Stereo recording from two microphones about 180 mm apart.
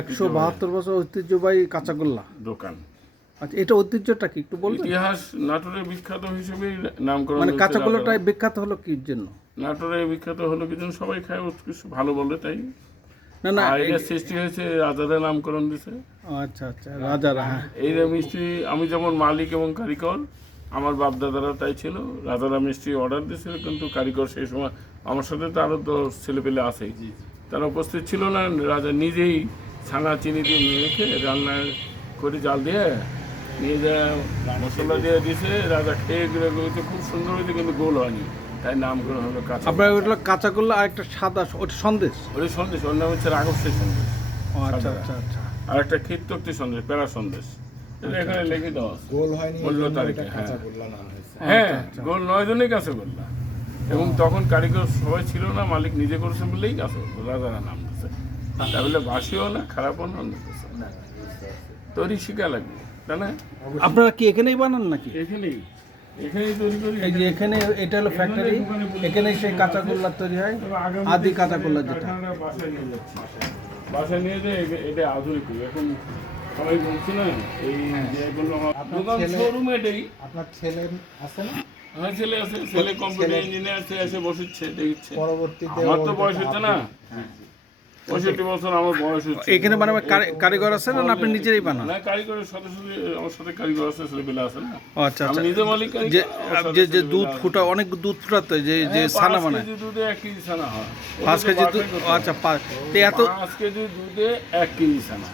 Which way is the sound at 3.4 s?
25° right (ahead or behind).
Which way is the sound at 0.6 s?
25° right (ahead or behind).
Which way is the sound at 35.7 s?
Centre (ahead or behind).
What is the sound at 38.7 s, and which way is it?
A man's voice, centre (ahead or behind).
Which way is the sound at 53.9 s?
Centre (ahead or behind).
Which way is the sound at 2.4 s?
5° right (ahead or behind).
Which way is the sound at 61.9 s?
Centre (ahead or behind).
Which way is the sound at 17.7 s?
Centre (ahead or behind).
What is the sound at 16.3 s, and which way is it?
Speech, 25° right (ahead or behind).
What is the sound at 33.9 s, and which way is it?
Speech, 30° left (ahead or behind).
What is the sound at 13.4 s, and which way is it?
A man's voice, 15° right (ahead or behind).